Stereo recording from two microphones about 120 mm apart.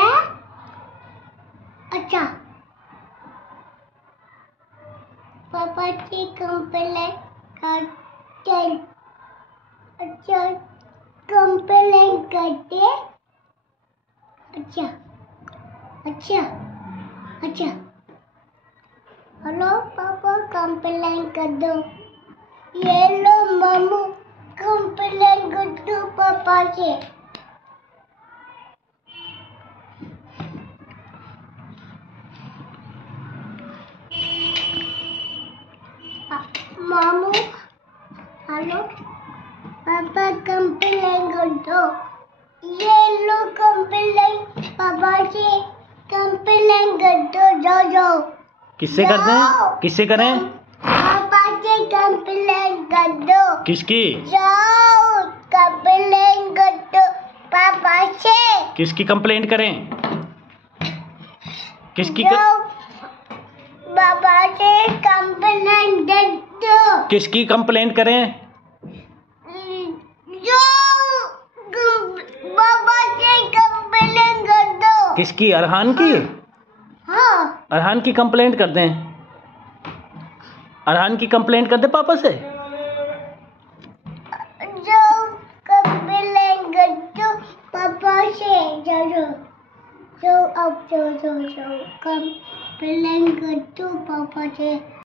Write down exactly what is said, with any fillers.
अच्छा पापाची कंप्लेंट करते अच्छा कंप्लेंट करते अच्छा अच्छा अच्छा हेलो पापा कंप्लेंट कर दो ये लो मामू कंप्लेंट कर दो पापा से मामू हेलो पापा कंप्लेंट कर दो ये लो कंप्लेंट पापा से कंप्लेंट कर दो जाओ जाओ किससे करते हैं किससे करें पापा से कंप्लेंट कर दो किसकी जाओ कंप्लेंट कर दो पापा से किसकी कंप्लेंट करें किसकी पापा से कंप्लेंट कर दो किसकी कंप्लेंट करें जो पापा से कंप्लेंट कर दो किसकी अरहान की हाँ अरहान की कंप्लेंट कर दें अरहान की कंप्लेंट कर दे पापा से जो कंप्लेंट कर दो पापा से जाओ जो अब जो जो जो कंप्लेंट कर दो पापा से।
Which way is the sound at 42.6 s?
40° right (ahead or behind).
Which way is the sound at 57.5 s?
20° right (ahead or behind).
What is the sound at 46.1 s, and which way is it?
Child singing, 45° right (ahead or behind).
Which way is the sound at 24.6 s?
35° right (ahead or behind).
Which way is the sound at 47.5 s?
35° right (ahead or behind).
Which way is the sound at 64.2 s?
25° right (ahead or behind).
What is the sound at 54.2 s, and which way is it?
Child singing, 30° right (ahead or behind).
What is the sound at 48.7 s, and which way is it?
A child's voice, 20° right (ahead or behind).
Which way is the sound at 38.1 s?
40° right (ahead or behind).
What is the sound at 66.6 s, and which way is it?
A child's voice, 10° right (ahead or behind).